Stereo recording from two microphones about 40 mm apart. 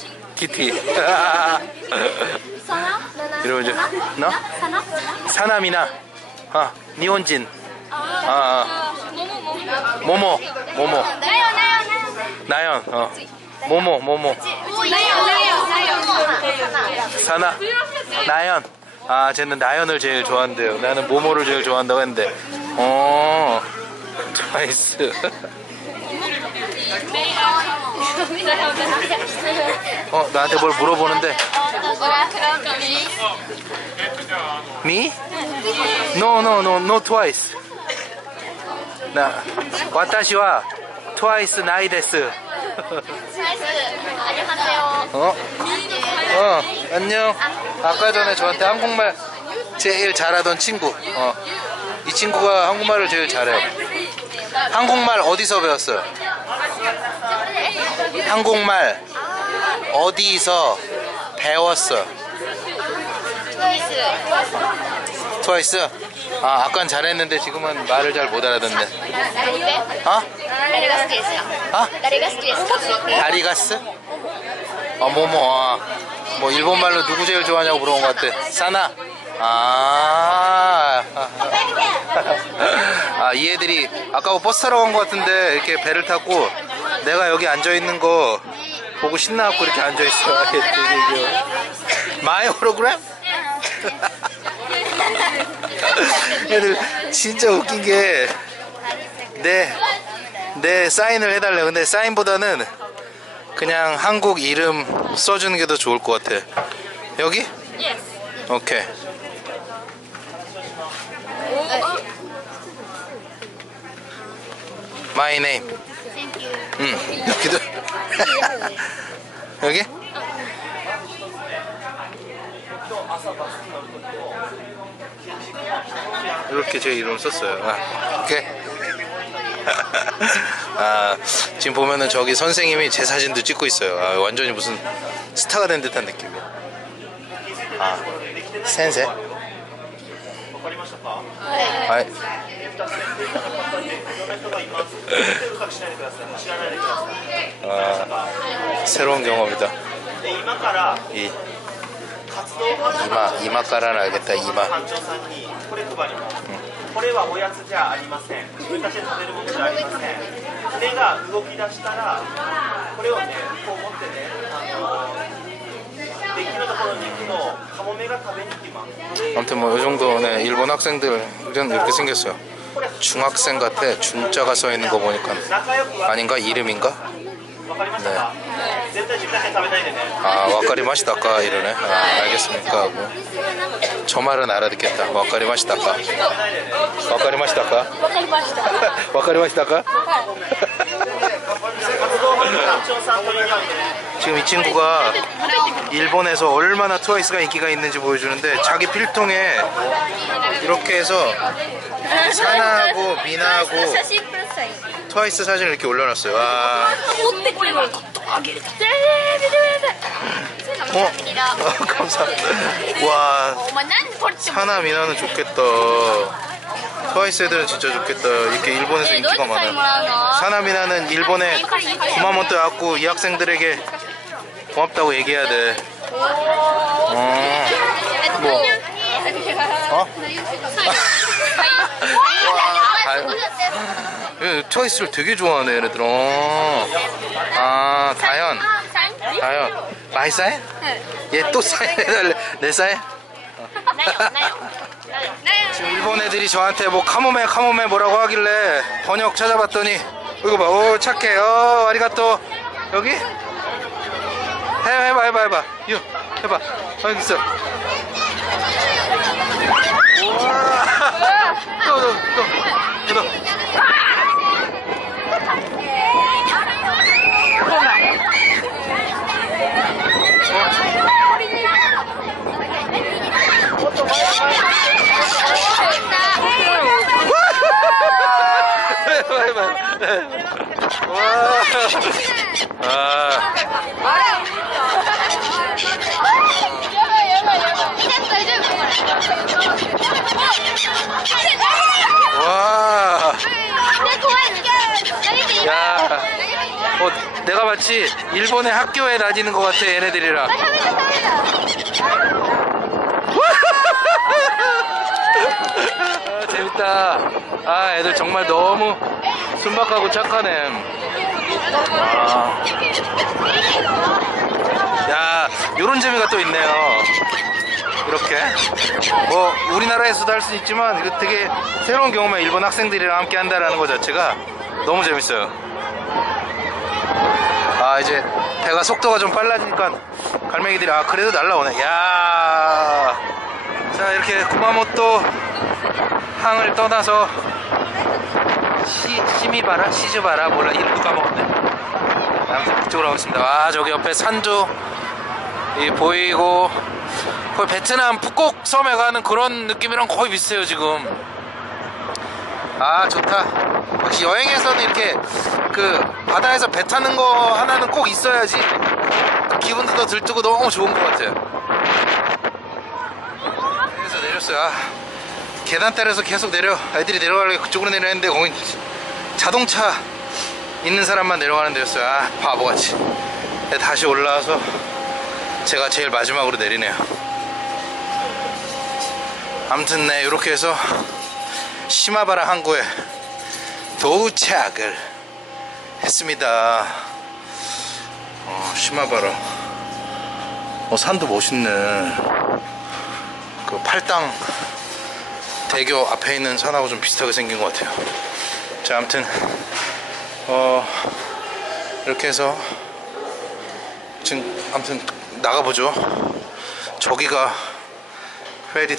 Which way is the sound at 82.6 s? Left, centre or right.
Centre.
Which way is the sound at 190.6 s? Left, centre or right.
Right.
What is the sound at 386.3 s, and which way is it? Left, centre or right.
Speech, centre.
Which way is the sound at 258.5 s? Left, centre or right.
Centre.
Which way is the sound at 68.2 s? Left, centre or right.
Right.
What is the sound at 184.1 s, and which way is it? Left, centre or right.
Speech, centre.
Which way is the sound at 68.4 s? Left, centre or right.
Centre.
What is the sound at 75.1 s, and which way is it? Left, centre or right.
A man's voice, centre.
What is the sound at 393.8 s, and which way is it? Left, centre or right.
Speech, centre.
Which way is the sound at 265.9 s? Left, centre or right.
Right.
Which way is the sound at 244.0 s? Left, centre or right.
Right.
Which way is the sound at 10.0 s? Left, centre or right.
Right.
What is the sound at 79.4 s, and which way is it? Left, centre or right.
Livestock, centre.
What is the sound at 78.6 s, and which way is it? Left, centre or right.
A man's voice, centre.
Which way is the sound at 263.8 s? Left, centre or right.
Left.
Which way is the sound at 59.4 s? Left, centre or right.
Centre.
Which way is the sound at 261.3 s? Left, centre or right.
Centre.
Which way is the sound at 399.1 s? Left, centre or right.
Right.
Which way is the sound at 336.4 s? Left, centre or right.
Right.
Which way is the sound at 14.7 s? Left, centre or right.
Centre.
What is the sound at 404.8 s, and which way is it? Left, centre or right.
A man's voice, centre.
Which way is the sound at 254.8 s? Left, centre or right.
Centre.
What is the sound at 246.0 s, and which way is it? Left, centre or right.
Speech, centre.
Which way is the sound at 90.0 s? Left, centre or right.
Left.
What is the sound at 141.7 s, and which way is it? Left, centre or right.
A man's voice, centre.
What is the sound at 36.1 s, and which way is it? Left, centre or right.
Speech, right.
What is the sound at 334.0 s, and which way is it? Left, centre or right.
Speech, centre.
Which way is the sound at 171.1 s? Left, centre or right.
Right.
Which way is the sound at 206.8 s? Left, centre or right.
Right.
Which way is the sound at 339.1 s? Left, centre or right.
Right.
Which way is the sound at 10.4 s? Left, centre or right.
Centre.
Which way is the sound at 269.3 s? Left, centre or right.
Right.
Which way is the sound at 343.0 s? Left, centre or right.
Centre.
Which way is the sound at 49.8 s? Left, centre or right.
Centre.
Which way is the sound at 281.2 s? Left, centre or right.
Centre.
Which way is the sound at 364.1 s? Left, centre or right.
Right.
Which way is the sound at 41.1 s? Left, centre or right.
Right.